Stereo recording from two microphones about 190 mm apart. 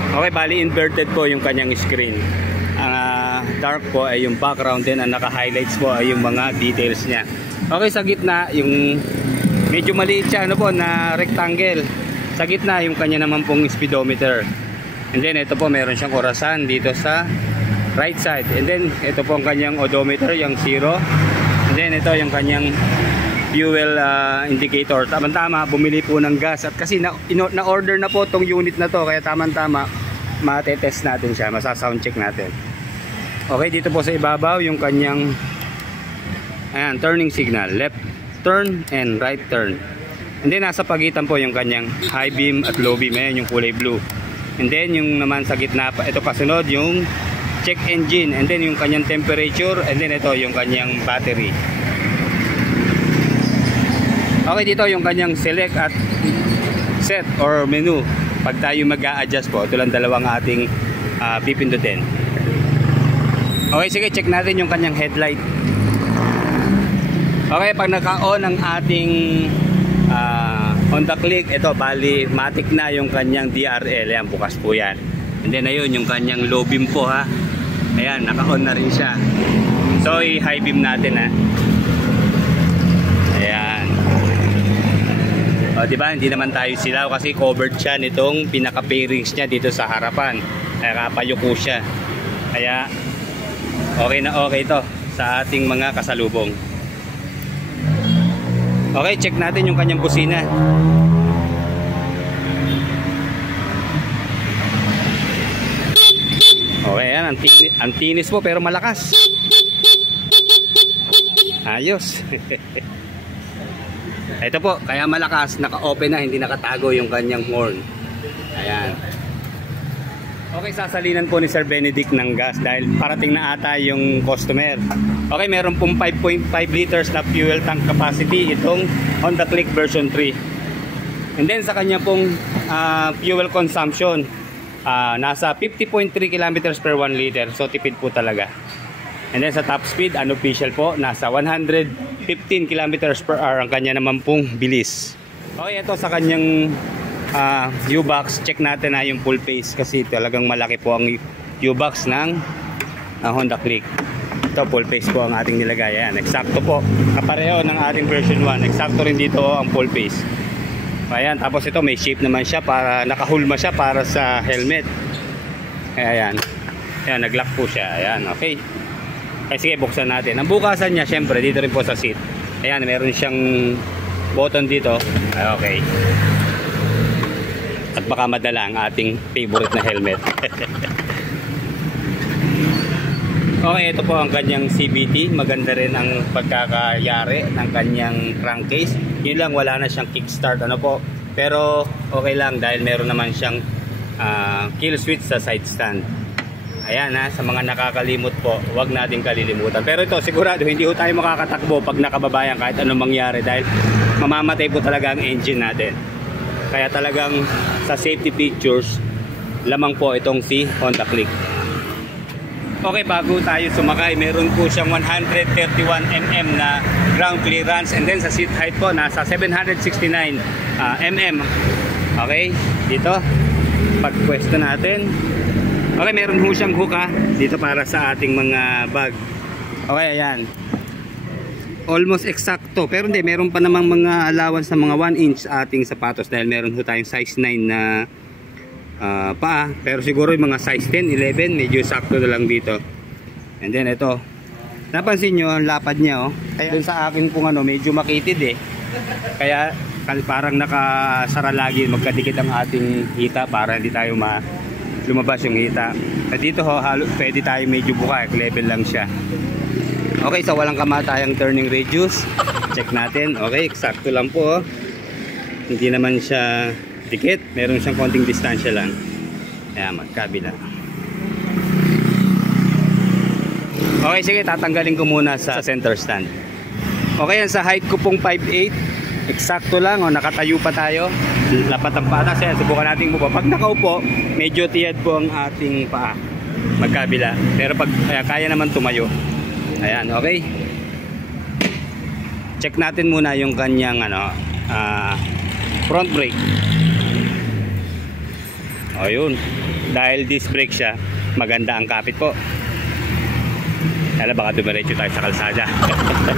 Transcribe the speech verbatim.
Okay, bali inverted po yung kanyang screen. Ang uh, dark po ay yung background din, ang naka-highlights po ay yung mga details niya. Okay, sa gitna yung medyo maliit siya ano po na rectangle. Sa gitna yung kanya naman pong speedometer. And then ito po meron siyang orasan dito sa right side. And then ito po ang kanyang odometer, yung zero. And then ito yung kanyang fuel uh, indicator. Tama-tama bumili po ng gas at kasi na-order na, na po tong unit na to, kaya tama-tama matetest natin siya, masa-sound check natin. Okay, dito po sa ibabaw yung kanyang ayan, turning signal, left turn and right turn. And then nasa pagitan po yung kanyang high beam at low beam, ayan yung kulay blue. And then yung naman sa gitna pa, ito kasunod yung check engine, and then yung kanyang temperature, and then ito yung kanyang battery. Okay, dito yung kanyang select at set or menu. Pag tayo mag-a-adjust po, ito lang dalawang ating uh, pipindutin. Okay, sige, check natin yung kanyang headlight. Okay, pag naka-on ang ating uh, on the click, ito bali matic na yung kanyang D R L. Ayan, bukas po yan. And then ayun yung kanyang low beam po ha. Ayan, naka-on na rin siya. So i-high beam natin ha. Ayan. O diba, hindi naman tayo silaw kasi covered siya nitong pinaka-pairings niya dito sa harapan. Kaya kapayuko siya. Kaya okay na okay to sa ating mga kasalubong. Okay, check natin yung kanyang busina. Okay, yan, ang tinis, ang tinis po pero malakas. Ayos. Ito po, kaya malakas, naka-open na, hindi nakatago yung kanyang horn. Ayan. Okay, sasalinan po ni Sir Benedict ng gas dahil parating na ata yung customer. Okay, meron pong five point five liters na fuel tank capacity itong Honda Click version three. And then sa kanya pong uh, fuel consumption, uh, nasa fifty point three kilometers per one liter. So tipid po talaga. And then sa top speed, unofficial po, nasa one hundred fifteen kilometers per hour ang kanya naman pong bilis. Okay, ito sa kanyang Uh, U-box, check natin na yung full face kasi talagang malaki po ang U-box ng uh, Honda Click. Ito full face po ang ating nilagay. Ayan, eksakto po, kapareho ng ating version one. Eksakto rin dito ang full face. Ayan, tapos ito may shape naman siya para nakahulma siya para sa helmet. Ayan, ayan, nag-lock po siya. Ayan, okay. Okay, sige, buksan natin. Ang bukasan niya, syempre, dito rin po sa seat. Ayan, meron siyang button dito. Ay, okay. At baka madala ang ating favorite na helmet. Okay, ito po ang kanyang C V T. Maganda rin ang pagkakayari ng kanyang crankcase. Yun lang, wala na siyang kickstart, ano po. Pero okay lang dahil meron naman siyang uh, kill switch sa side stand. Ayan ha, sa mga nakakalimot po, huwag natin kalilimutan. Pero ito, sigurado hindi po tayo makakatakbo pag nakababayan kahit anong mangyari dahil mamamatay po talaga ang engine natin. Kaya talagang sa safety features, lamang po itong si Honda Click. Okay, bago tayo sumakay, meron po siyang one hundred thirty-one millimeters na ground clearance, and then sa seat height po nasa seven hundred sixty-nine millimeters. Okay, dito pagpwesto natin. Okay, meron po siyang hook ha, dito para sa ating mga bag. Okay, ayan, almost eksakto, pero hindi, meron pa namang mga allowance na mga one inch ating sapatos dahil meron po tayong size nine na Uh, pa, pero siguro yung mga size ten, eleven medyo sakto na lang dito. And then ito, napansin nyo ang lapad niya, oh. Kaya dun sa akin pong ano, medyo makitid eh. Kaya parang nakasara lagi, magkadikit ang ating hita para hindi tayo ma lumabas yung hita. At dito ho, halo, pwede tayo medyo buka, level lang siya. Okay, sa so walang kamatayang turning radius, check natin. Okay, eksakto lang po, oh. Hindi naman siya dikit, meron siyang konting distansya lang. Ayan, magkabila. Okay, sige, tatanggalin ko muna sa center stand. Okay, yan sa height ko pong five eight, eksakto lang, o, nakatayo pa tayo, lapat ang patas. Ayan, subukan natin mo pa. Pag nakaupo, medyo tiyad po ang ating paa, magkabila. Pero pag ayan, kaya naman tumayo. Ayan, okay. Check natin muna yung kanyang ano, uh, front brake. Ayun, dahil disc brake siya, maganda ang kapit po. Kaya baka dumiretso tayo sa kalsada.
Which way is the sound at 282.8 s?
15° left (ahead or behind).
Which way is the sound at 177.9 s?
5° left (ahead or behind).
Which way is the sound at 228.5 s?
55° left (ahead or behind).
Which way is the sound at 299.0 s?
10° right (ahead or behind).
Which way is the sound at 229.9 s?
20° left (ahead or behind).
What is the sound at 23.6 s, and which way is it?
Speech, 10° left (ahead or behind).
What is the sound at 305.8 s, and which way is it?
Speech, centre (ahead or behind).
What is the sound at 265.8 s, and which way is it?
Speech, centre (ahead or behind).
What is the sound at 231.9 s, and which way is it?
Speech, 5° left (ahead or behind).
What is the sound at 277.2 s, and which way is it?
Speech, centre (ahead or behind).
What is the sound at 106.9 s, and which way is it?
Speech, 20° right (ahead or behind).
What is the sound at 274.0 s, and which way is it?
Speech, 5° left (ahead or behind).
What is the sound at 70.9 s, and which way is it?
Speech, 10° left (ahead or behind).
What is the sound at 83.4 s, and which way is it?
Vehicle, 5° right (ahead or behind).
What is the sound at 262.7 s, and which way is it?
Speech, 15° left (ahead or behind).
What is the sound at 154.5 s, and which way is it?
Speech, 20° left (ahead or behind).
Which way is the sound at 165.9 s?
10° left (ahead or behind).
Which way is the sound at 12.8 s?
5° left (ahead or behind).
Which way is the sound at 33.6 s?
10° left (ahead or behind).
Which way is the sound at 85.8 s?
15° right (ahead or behind).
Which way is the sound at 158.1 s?
5° left (ahead or behind).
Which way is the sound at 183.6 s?
5° left (ahead or behind).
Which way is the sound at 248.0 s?
5° left (ahead or behind).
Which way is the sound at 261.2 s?
15° left (ahead or behind).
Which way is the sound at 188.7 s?
15° left (ahead or behind).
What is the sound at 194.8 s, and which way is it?
Speech, 5° left (ahead or behind).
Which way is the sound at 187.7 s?
10° left (ahead or behind).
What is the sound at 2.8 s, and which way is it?
Vehicle, 25° left (ahead or behind).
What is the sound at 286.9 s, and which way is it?
Speech, centre (ahead or behind).